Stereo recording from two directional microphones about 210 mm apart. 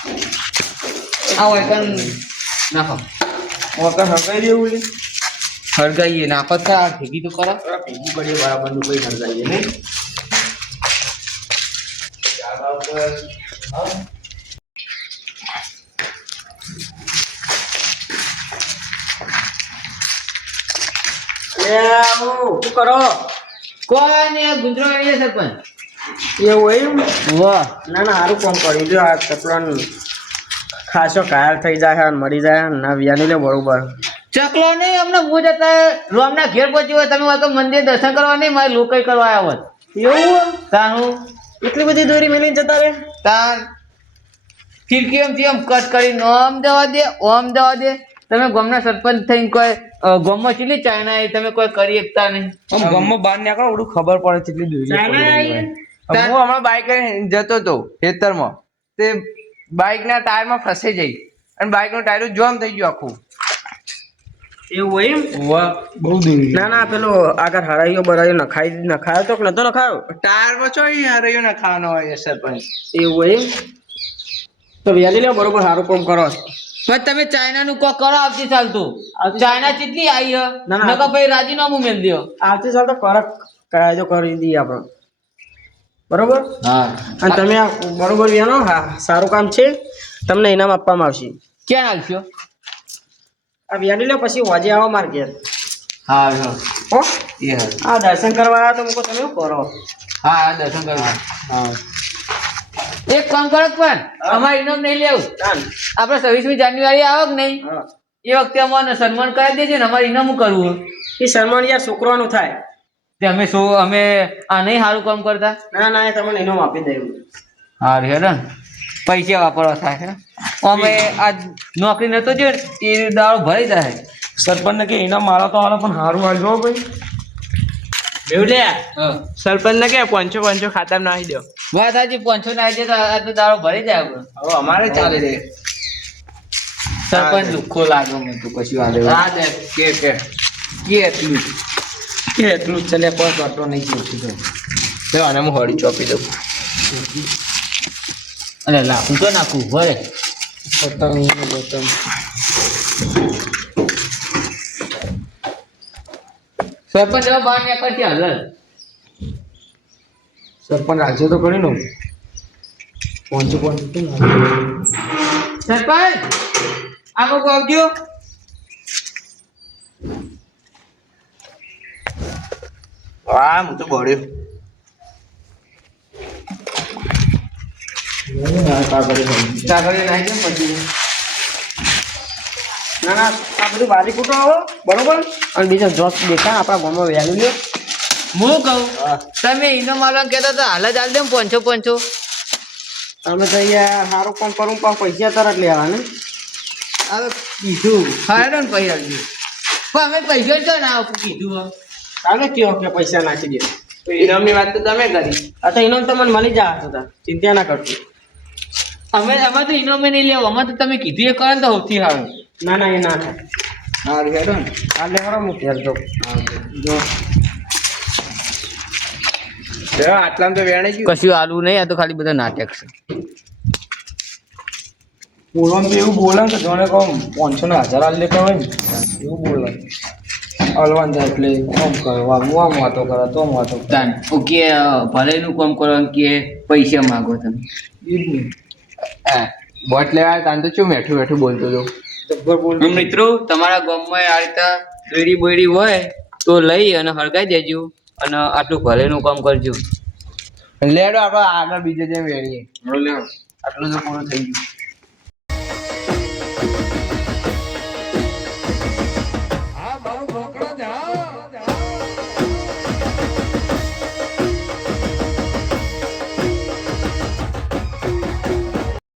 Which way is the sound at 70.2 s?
55° left (ahead or behind).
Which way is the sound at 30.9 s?
10° left (ahead or behind).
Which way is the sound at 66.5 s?
15° left (ahead or behind).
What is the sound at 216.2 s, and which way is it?
Speech, 10° right (ahead or behind).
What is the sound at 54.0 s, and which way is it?
Speech, 30° left (ahead or behind).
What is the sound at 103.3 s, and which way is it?
A man's voice, 5° left (ahead or behind).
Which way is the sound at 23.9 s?
30° right (ahead or behind).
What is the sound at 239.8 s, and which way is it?
Speech, 15° right (ahead or behind).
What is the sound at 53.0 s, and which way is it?
A man's voice, 60° left (ahead or behind).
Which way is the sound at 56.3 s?
20° left (ahead or behind).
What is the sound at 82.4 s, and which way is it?
A man's voice, 20° left (ahead or behind).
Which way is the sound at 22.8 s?
Centre (ahead or behind).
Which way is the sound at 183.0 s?
5° left (ahead or behind).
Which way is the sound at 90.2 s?
5° left (ahead or behind).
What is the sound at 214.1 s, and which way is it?
Speech, 25° right (ahead or behind).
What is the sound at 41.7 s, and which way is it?
A man's voice, 15° left (ahead or behind).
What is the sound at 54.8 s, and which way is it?
Speech, 40° right (ahead or behind).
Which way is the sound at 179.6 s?
15° right (ahead or behind).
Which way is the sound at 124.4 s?
15° left (ahead or behind).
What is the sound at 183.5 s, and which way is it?
Speech, 5° left (ahead or behind).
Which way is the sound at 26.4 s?
10° left (ahead or behind).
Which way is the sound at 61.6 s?
Centre (ahead or behind).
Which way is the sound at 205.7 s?
20° left (ahead or behind).